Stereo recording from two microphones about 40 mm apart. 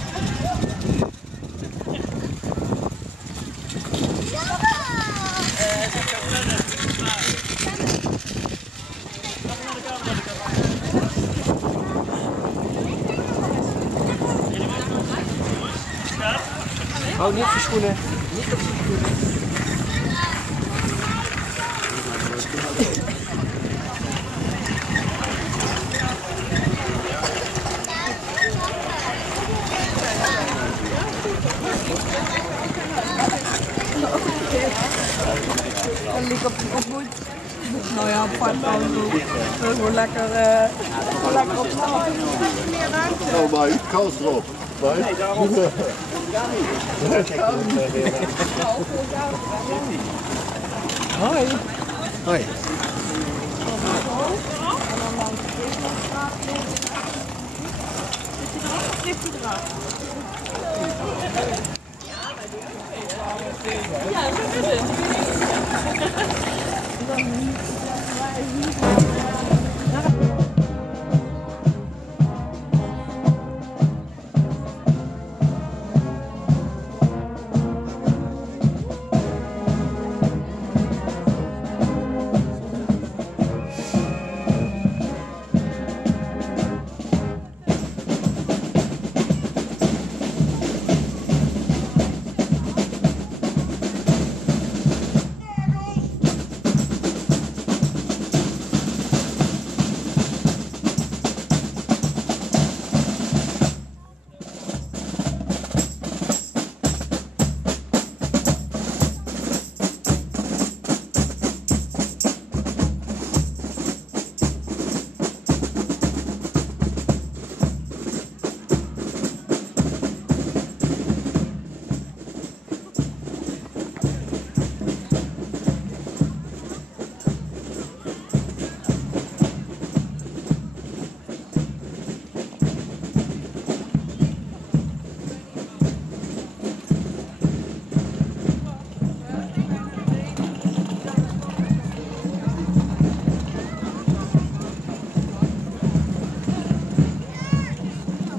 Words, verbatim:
Oh, niet op zijn schoenen. Niet op zijn schoenen. En liep op ontmoet. Nou ja, partauto. Dat wordt lekker, uh, lekker op meer ruimte. Oh, maar ik kans erop. Nee, daarom. Hoi. Hoi. Ja, zo is het.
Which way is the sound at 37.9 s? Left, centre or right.
Left.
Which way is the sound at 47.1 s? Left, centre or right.
Left.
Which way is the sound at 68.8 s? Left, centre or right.
Centre.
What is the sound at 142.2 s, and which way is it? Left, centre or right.
Music, right.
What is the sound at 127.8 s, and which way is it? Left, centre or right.
Music, right.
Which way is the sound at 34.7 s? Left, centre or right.
Left.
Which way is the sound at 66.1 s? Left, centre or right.
Left.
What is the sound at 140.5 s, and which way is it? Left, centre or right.
Music, right.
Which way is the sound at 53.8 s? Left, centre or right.
Left.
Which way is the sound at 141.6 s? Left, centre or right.
Right.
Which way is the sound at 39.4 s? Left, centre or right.
Left.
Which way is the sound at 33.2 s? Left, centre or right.
Left.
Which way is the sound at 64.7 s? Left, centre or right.
Left.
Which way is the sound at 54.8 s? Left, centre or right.
Left.